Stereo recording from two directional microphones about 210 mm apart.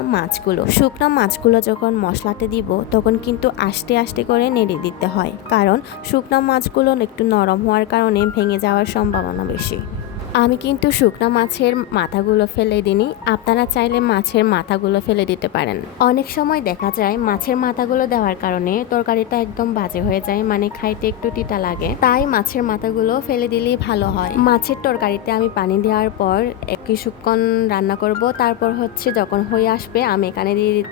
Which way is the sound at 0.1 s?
50° left (ahead or behind).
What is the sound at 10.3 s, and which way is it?
Speech, 55° left (ahead or behind).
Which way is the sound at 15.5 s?
50° left (ahead or behind).